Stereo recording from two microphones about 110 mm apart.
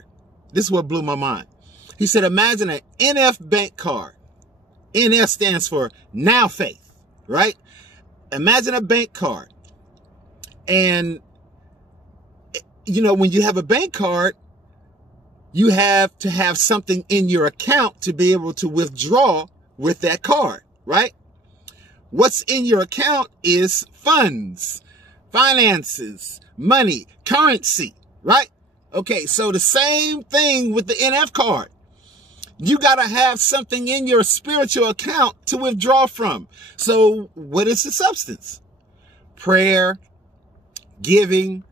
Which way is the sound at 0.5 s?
40° right (ahead or behind).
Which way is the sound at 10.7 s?
35° right (ahead or behind).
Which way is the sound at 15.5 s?
40° right (ahead or behind).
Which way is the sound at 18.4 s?
45° right (ahead or behind).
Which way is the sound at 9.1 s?
40° right (ahead or behind).